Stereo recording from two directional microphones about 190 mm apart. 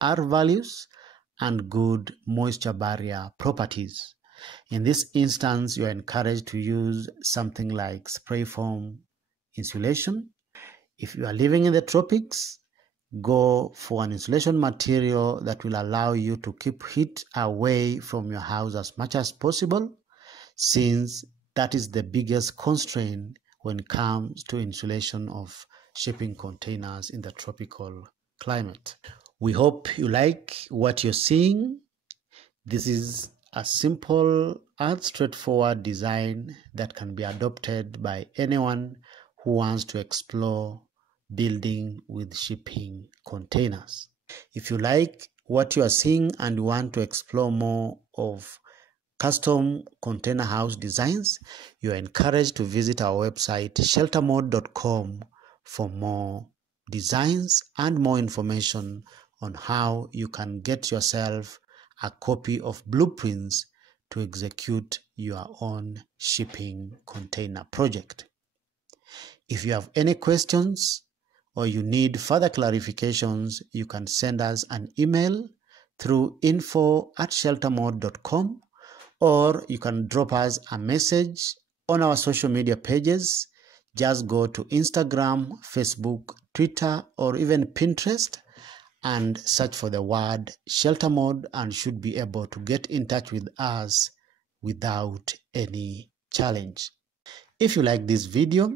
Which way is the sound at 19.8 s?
20° right (ahead or behind).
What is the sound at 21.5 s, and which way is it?
Speech, 20° right (ahead or behind).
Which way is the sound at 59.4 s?
15° right (ahead or behind).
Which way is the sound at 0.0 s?
20° right (ahead or behind).